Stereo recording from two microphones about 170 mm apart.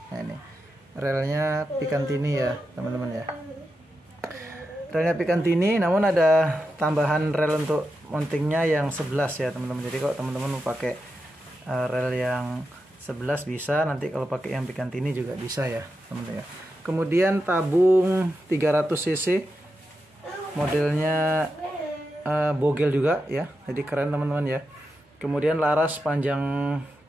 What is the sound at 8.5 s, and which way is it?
Speech, 5° left (ahead or behind).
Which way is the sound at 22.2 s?
10° right (ahead or behind).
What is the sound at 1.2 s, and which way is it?
Speech, 15° right (ahead or behind).